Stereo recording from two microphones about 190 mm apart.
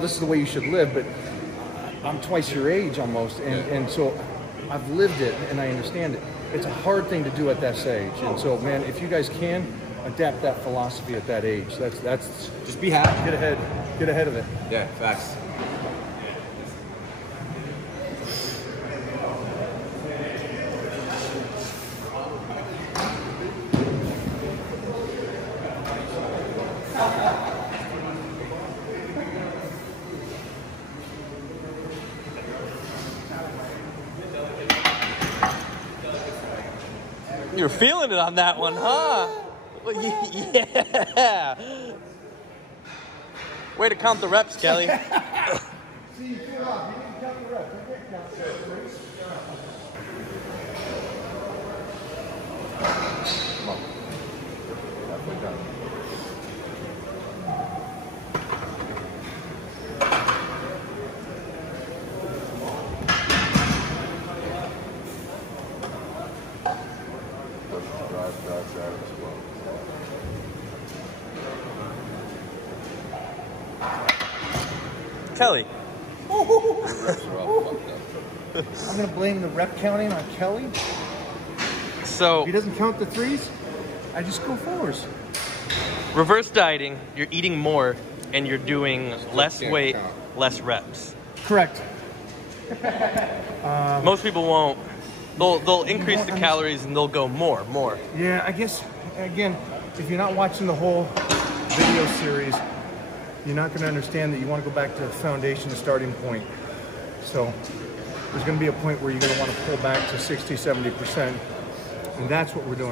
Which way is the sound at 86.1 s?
5° right (ahead or behind).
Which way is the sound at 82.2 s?
10° right (ahead or behind).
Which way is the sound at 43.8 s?
20° right (ahead or behind).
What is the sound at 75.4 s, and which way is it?
Speech, 15° right (ahead or behind).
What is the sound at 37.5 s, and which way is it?
Speech, 25° right (ahead or behind).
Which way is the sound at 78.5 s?
15° right (ahead or behind).